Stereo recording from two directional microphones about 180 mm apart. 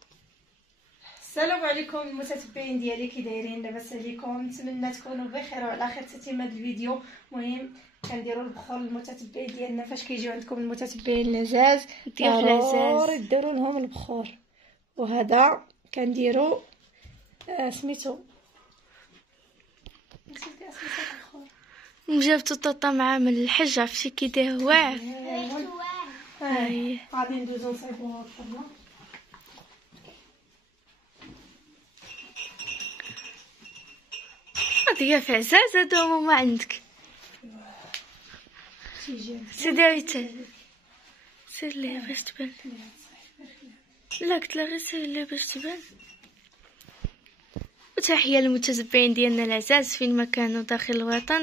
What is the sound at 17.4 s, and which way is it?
A woman's voice, 30° right (ahead or behind).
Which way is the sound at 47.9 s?
15° left (ahead or behind).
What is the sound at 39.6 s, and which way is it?
A woman's voice, 10° left (ahead or behind).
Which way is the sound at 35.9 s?
20° left (ahead or behind).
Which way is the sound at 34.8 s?
5° left (ahead or behind).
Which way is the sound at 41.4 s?
10° left (ahead or behind).